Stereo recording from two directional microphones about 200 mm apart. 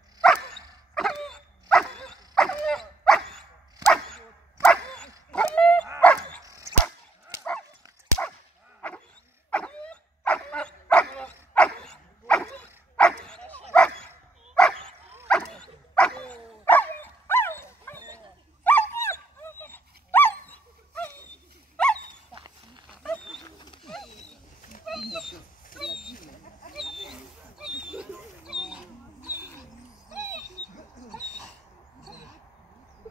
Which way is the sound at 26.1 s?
40° left (ahead or behind).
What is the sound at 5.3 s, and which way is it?
Fowl, 5° left (ahead or behind).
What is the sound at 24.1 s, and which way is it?
Wild animals, 40° left (ahead or behind).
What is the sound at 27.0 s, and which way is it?
Dog, centre (ahead or behind).